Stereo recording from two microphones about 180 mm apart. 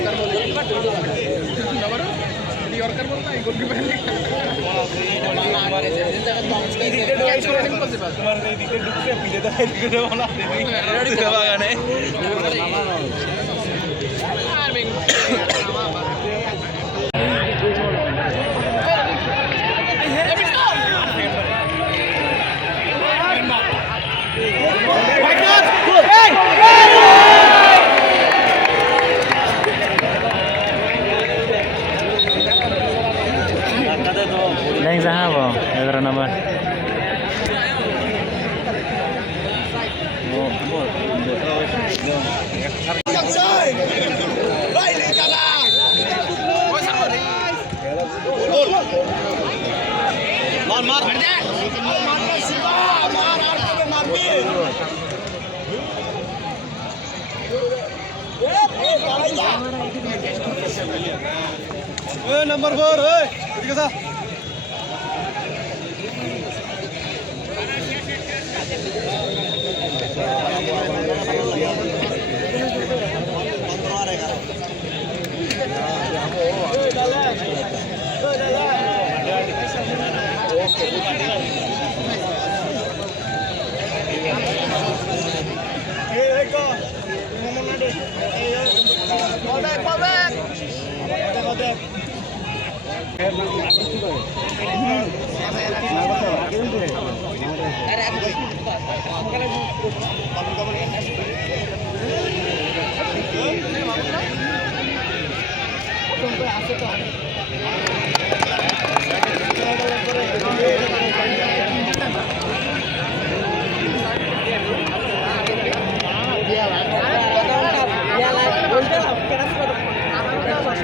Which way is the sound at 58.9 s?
35° left (ahead or behind).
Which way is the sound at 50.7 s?
40° right (ahead or behind).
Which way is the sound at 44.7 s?
15° left (ahead or behind).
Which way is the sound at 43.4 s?
15° left (ahead or behind).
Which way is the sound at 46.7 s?
25° right (ahead or behind).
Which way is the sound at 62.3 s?
20° right (ahead or behind).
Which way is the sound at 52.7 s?
35° left (ahead or behind).